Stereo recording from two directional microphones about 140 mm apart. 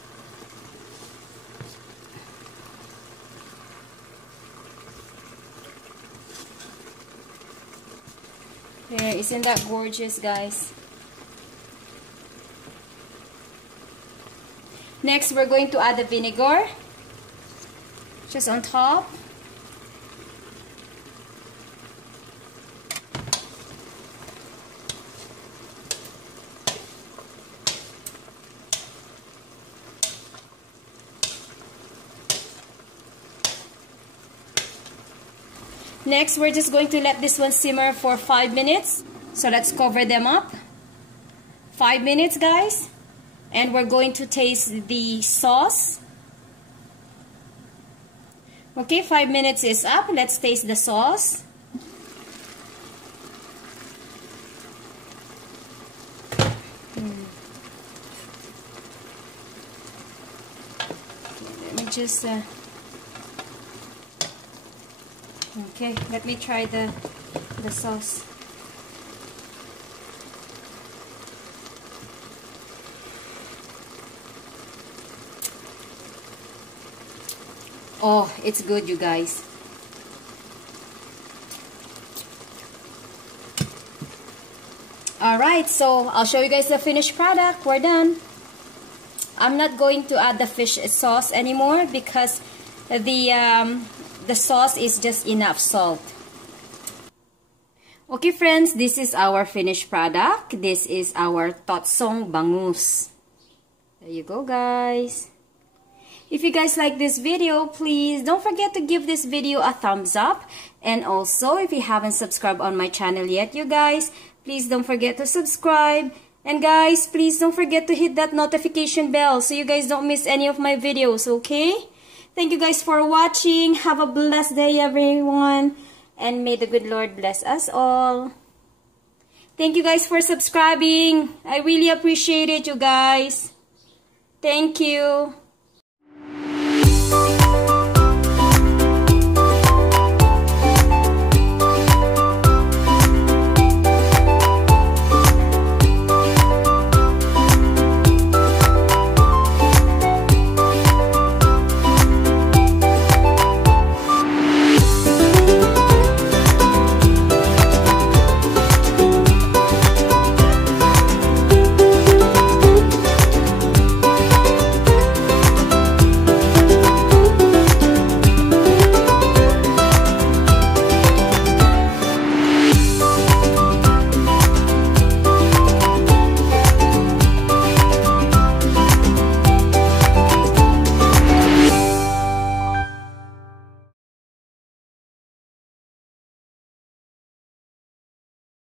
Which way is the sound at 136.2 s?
Centre (ahead or behind).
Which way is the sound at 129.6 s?
10° right (ahead or behind).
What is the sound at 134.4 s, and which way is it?
A woman's voice, 5° right (ahead or behind).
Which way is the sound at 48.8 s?
50° left (ahead or behind).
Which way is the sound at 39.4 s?
65° left (ahead or behind).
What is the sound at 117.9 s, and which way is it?
A woman's voice, 10° right (ahead or behind).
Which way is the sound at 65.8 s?
90° left.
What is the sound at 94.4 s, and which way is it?
A woman's voice, 45° left (ahead or behind).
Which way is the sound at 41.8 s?
70° left (ahead or behind).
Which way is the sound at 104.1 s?
5° left (ahead or behind).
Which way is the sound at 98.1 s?
5° right (ahead or behind).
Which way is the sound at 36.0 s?
45° left (ahead or behind).